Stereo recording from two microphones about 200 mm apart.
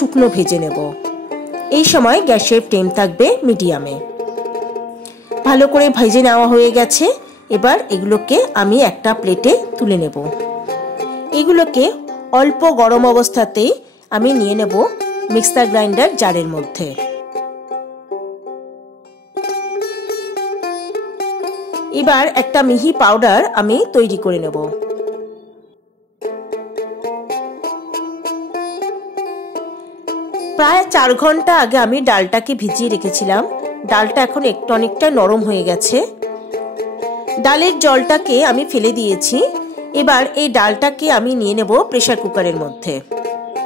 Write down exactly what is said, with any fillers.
শুকনো ভেজে নেব। এই সময় গ্যাসের ফ্লেম থাকবে মিডিয়ামে। ভালো করে ভেজে নেওয়া হয়ে গেছে। এবার এগুলোকে আমি একটা প্লেটে তুলে নেব। এগুলোকে অল্প গরম অবস্থাতেই আমি নিয়ে নেব মিক্সার গ্রাইন্ডার জারের মধ্যে। এবার একটা মিহি পাউডার আমি তৈরি করে নেব। প্রায় চার ঘন্টা আগে আমি ডালটাকে ভিজিয়ে রেখেছিলাম। ডালটা এখন একটু অনেকটা নরম হয়ে গেছে। ডালের জলটাকে আমি ফেলে দিয়েছি। এবার এই ডালটাকে আমি নিয়ে নেব প্রেসার কুকারের মধ্যে।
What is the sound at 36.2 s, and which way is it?
Music, 50° left (ahead or behind).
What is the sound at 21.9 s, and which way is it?
A woman's voice, 20° left (ahead or behind).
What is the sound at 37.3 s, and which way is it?
A woman's voice, 15° left (ahead or behind).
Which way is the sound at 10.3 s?
50° left (ahead or behind).